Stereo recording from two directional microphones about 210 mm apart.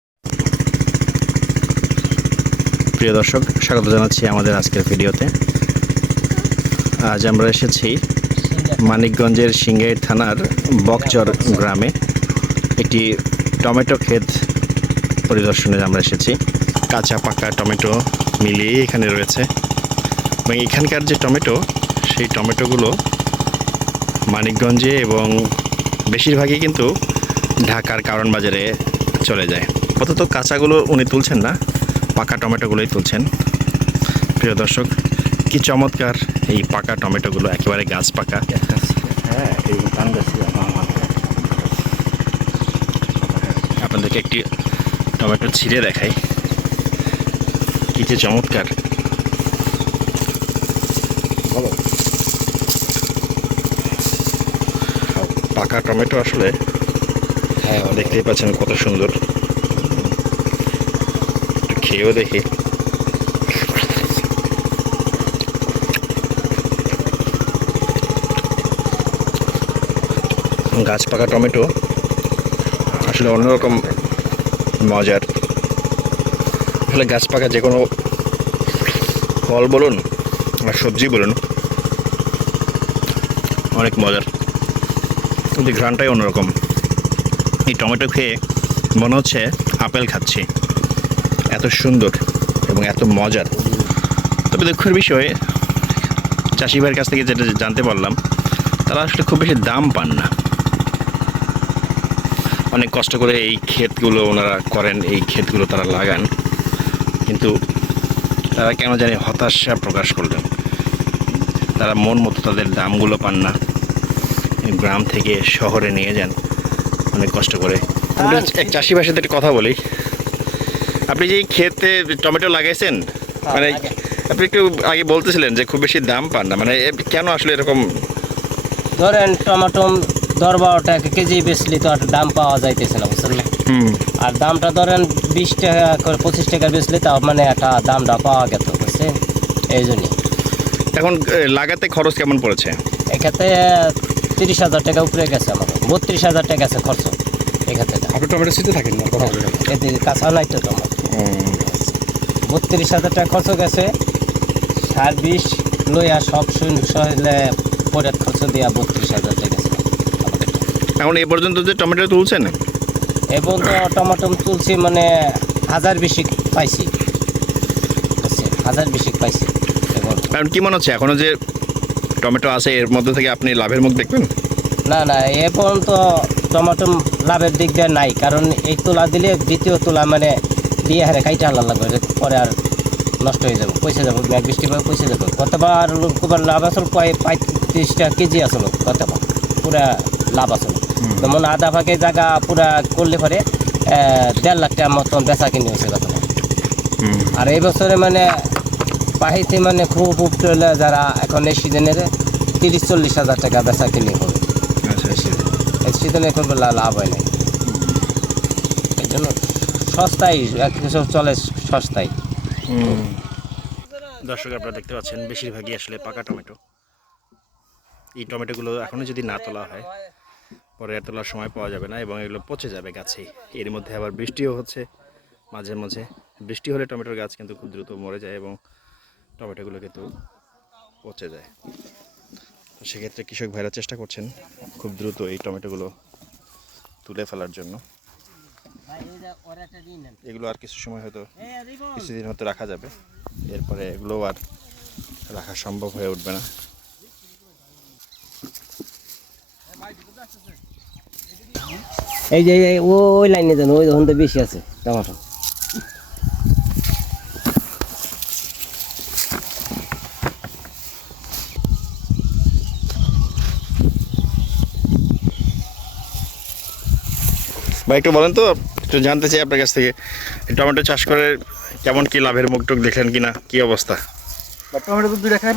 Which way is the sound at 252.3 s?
40° left (ahead or behind).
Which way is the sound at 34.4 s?
10° left (ahead or behind).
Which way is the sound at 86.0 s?
Centre (ahead or behind).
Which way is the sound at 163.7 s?
5° left (ahead or behind).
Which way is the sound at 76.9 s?
10° left (ahead or behind).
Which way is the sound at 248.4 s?
15° right (ahead or behind).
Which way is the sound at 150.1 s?
10° left (ahead or behind).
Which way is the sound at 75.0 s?
Centre (ahead or behind).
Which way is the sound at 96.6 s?
Centre (ahead or behind).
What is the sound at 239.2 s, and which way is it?
Speech, 45° left (ahead or behind).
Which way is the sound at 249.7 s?
5° left (ahead or behind).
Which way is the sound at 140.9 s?
Centre (ahead or behind).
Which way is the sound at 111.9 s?
Centre (ahead or behind).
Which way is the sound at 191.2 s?
5° left (ahead or behind).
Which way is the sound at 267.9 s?
5° left (ahead or behind).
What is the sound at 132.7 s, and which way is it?
Speech, 55° right (ahead or behind).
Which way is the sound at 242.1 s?
Centre (ahead or behind).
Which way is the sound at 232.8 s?
5° left (ahead or behind).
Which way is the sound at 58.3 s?
5° left (ahead or behind).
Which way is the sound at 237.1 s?
5° right (ahead or behind).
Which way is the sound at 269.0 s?
15° left (ahead or behind).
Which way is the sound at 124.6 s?
5° left (ahead or behind).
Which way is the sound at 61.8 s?
5° left (ahead or behind).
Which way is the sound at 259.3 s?
15° left (ahead or behind).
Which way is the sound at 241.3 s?
55° left (ahead or behind).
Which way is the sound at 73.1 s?
Centre (ahead or behind).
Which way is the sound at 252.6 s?
30° left (ahead or behind).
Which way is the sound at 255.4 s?
35° left (ahead or behind).